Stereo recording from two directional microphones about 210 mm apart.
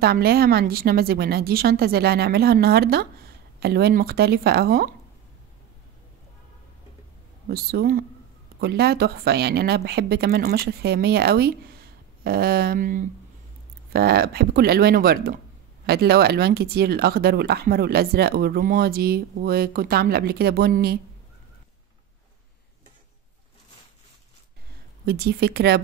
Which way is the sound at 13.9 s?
45° right (ahead or behind).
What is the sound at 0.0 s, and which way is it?
A woman's voice, 45° right (ahead or behind).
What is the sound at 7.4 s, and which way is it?
A woman's voice, 50° right (ahead or behind).